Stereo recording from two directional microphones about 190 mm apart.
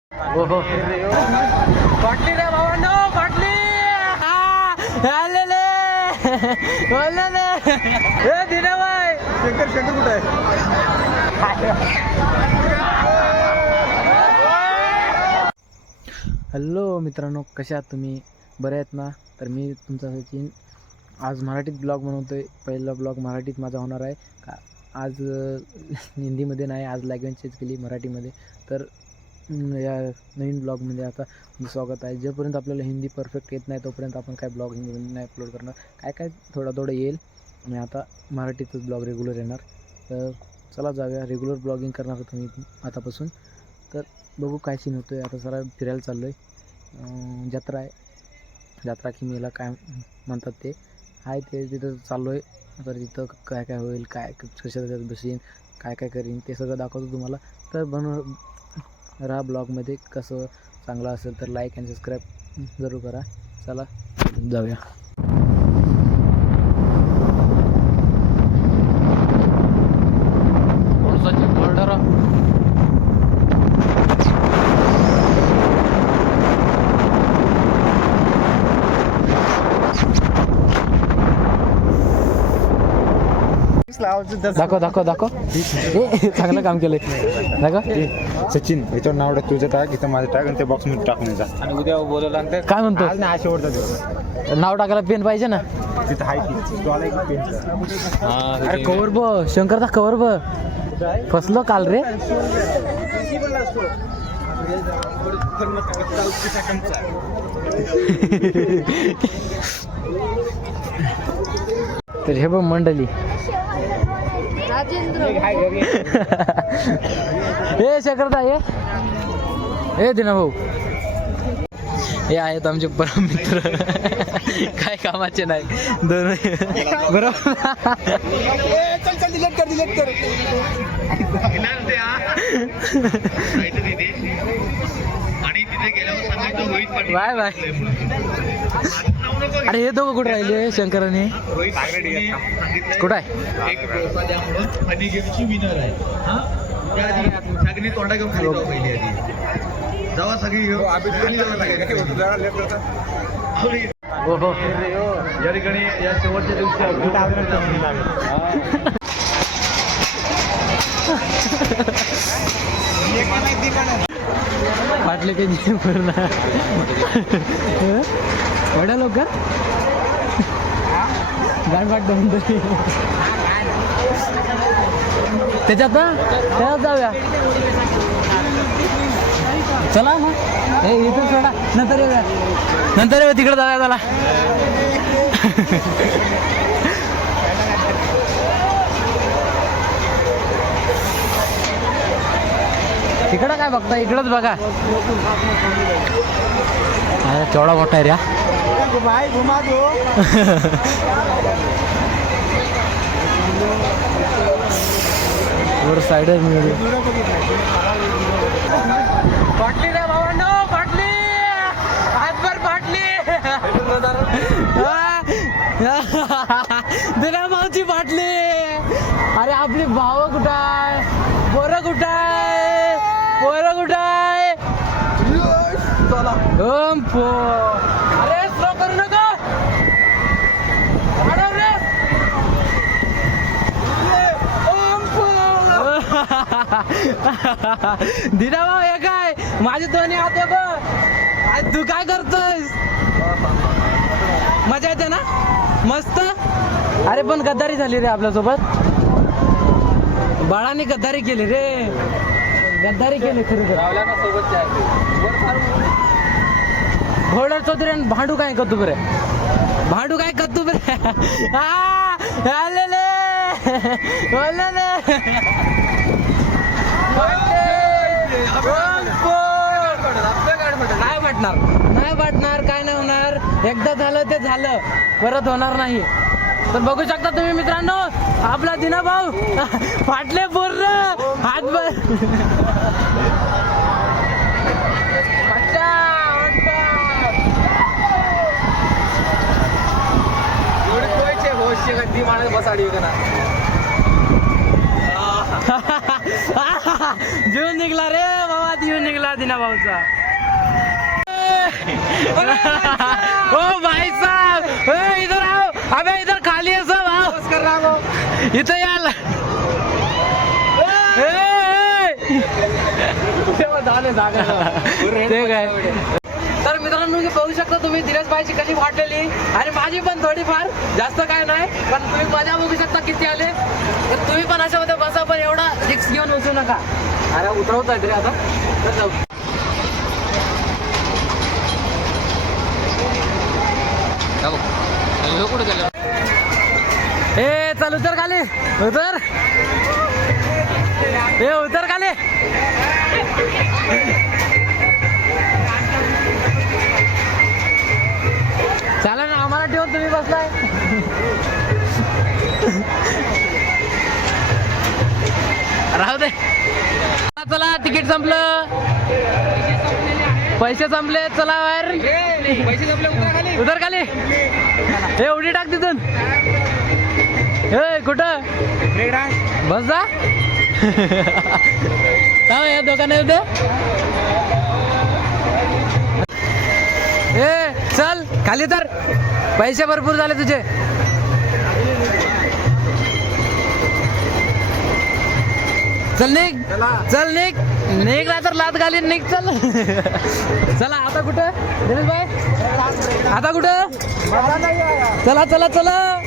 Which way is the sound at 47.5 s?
5° right (ahead or behind).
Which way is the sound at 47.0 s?
10° right (ahead or behind).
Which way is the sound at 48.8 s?
5° right (ahead or behind).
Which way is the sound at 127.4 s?
15° right (ahead or behind).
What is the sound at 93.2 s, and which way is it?
Speech, 50° left (ahead or behind).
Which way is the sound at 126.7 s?
40° right (ahead or behind).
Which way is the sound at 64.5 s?
10° left (ahead or behind).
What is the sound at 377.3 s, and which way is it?
Vehicle, 10° right (ahead or behind).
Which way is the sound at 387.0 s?
10° right (ahead or behind).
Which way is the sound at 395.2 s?
40° right (ahead or behind).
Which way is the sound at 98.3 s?
40° left (ahead or behind).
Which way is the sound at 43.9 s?
15° right (ahead or behind).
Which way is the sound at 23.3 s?
5° right (ahead or behind).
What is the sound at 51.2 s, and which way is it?
Insect, 15° right (ahead or behind).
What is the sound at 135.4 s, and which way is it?
Music, 25° right (ahead or behind).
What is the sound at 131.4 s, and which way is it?
Speech, 15° right (ahead or behind).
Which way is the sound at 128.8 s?
35° left (ahead or behind).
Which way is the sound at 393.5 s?
20° right (ahead or behind).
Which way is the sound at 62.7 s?
5° right (ahead or behind).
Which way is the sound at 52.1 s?
5° right (ahead or behind).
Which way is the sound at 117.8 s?
20° left (ahead or behind).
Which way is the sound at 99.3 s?
25° right (ahead or behind).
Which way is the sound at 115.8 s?
5° right (ahead or behind).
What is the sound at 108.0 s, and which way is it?
Speech, 5° left (ahead or behind).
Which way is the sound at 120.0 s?
15° right (ahead or behind).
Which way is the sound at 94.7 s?
Centre (ahead or behind).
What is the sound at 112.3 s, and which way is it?
A man's voice, 5° left (ahead or behind).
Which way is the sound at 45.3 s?
Centre (ahead or behind).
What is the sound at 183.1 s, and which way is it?
A man's voice, 35° right (ahead or behind).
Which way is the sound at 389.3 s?
20° left (ahead or behind).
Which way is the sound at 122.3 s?
Centre (ahead or behind).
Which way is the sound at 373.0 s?
30° right (ahead or behind).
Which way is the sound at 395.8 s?
15° right (ahead or behind).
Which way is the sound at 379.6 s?
5° right (ahead or behind).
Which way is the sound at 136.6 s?
5° right (ahead or behind).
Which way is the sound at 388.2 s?
5° left (ahead or behind).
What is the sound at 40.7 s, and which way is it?
Speech, 5° right (ahead or behind).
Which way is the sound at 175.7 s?
65° right (ahead or behind).